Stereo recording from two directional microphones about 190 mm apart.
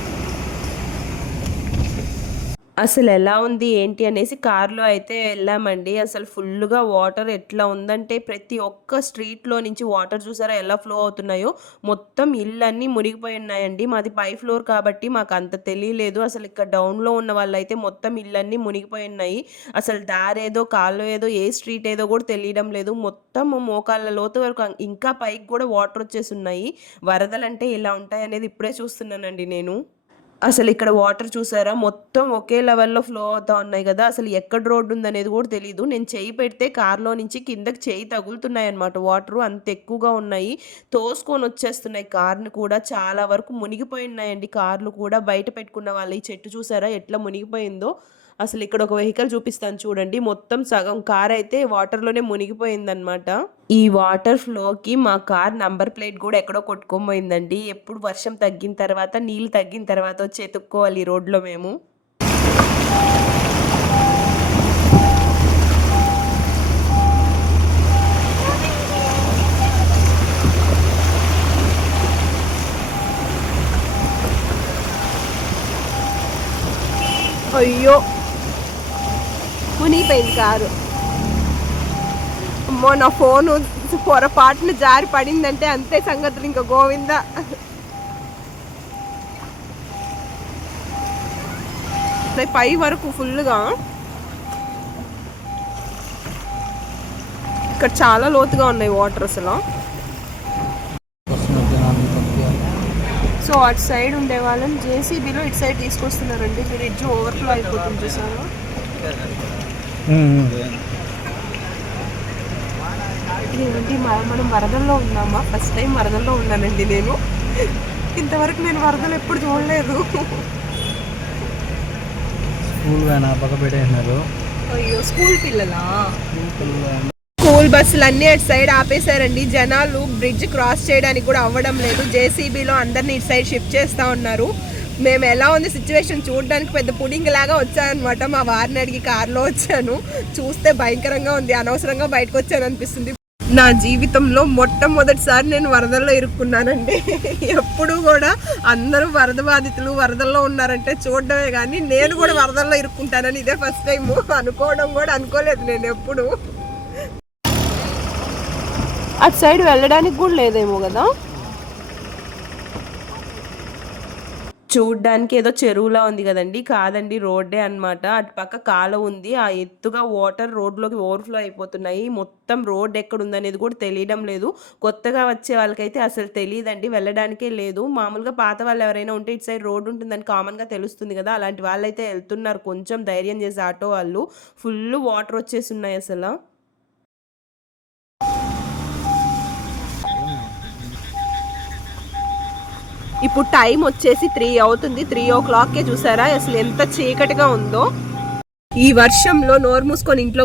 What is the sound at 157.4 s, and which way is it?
Vehicle, 25° right (ahead or behind).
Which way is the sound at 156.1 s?
Centre (ahead or behind).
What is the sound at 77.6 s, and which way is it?
Vehicle, 5° left (ahead or behind).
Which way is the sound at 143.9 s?
Centre (ahead or behind).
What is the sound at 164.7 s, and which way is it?
Speech, 60° left (ahead or behind).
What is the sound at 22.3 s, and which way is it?
Speech, 50° left (ahead or behind).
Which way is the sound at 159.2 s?
5° left (ahead or behind).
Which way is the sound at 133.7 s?
Centre (ahead or behind).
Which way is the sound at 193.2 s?
Centre (ahead or behind).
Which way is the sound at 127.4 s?
Centre (ahead or behind).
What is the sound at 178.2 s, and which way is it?
Speech, 55° left (ahead or behind).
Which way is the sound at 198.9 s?
5° right (ahead or behind).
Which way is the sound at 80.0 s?
5° left (ahead or behind).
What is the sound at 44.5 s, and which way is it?
Speech, 50° left (ahead or behind).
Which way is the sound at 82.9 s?
Centre (ahead or behind).